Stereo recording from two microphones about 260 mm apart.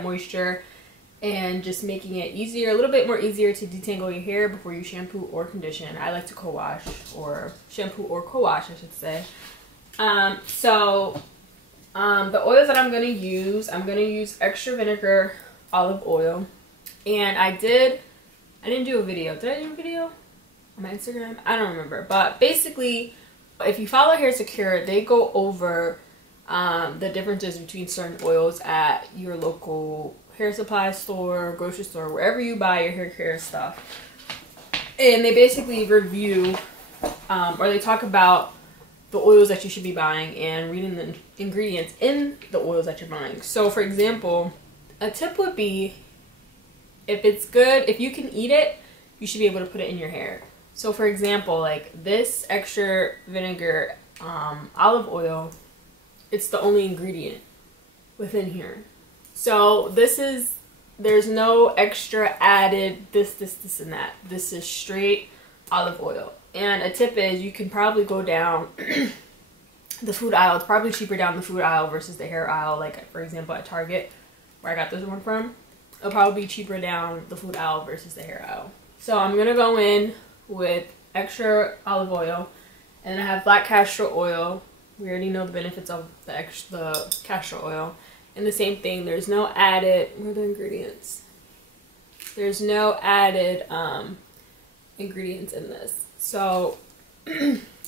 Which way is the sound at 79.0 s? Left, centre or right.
Centre.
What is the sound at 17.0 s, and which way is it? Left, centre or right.
A woman's voice, centre.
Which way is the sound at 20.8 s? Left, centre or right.
Centre.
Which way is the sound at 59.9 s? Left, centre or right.
Centre.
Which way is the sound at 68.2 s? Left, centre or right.
Centre.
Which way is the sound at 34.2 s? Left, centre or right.
Centre.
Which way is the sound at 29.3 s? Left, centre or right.
Left.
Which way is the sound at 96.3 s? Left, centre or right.
Centre.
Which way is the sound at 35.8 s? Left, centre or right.
Centre.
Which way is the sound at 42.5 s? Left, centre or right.
Centre.